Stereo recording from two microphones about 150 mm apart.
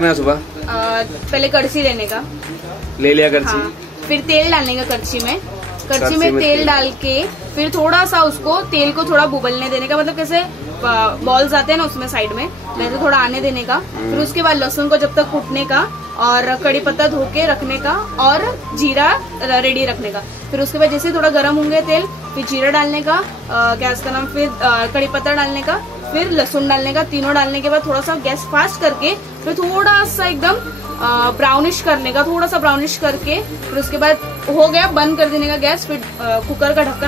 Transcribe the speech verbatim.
सुबह पहले कड़छी लेने का, ले लिया कड़छी, हाँ, फिर तेल डालने का कड़छी में, कड़छी में तेल डाल के फिर थोड़ा सा उसको तेल को थोड़ा बुबलने देने का, मतलब कैसे बॉल्स आते हैं ना उसमें साइड में, वैसे थोड़ा आने देने का। फिर उसके बाद लहसुन को जब तक कूटने का और कड़ी पत्ता धो के रखने का और जीरा रेडी रखने का। फिर उसके बाद जैसे थोड़ा गर्म होंगे तेल, फिर जीरा डालने का, आ, क्या उसका नाम, फिर कड़ी पत्ता डालने का, फिर लहसुन डालने का। तीनों डालने के बाद थोड़ा सा गैस फास्ट करके फिर थोड़ा सा एकदम ब्राउनिश करने का, थोड़ा सा ब्राउनिश करके फिर उसके बाद हो गया, बंद कर देने का गैस। फिर कुकर का ढक्कन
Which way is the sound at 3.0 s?
15° left (ahead or behind).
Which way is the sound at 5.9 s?
15° right (ahead or behind).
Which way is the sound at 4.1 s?
15° right (ahead or behind).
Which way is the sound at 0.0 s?
5° left (ahead or behind).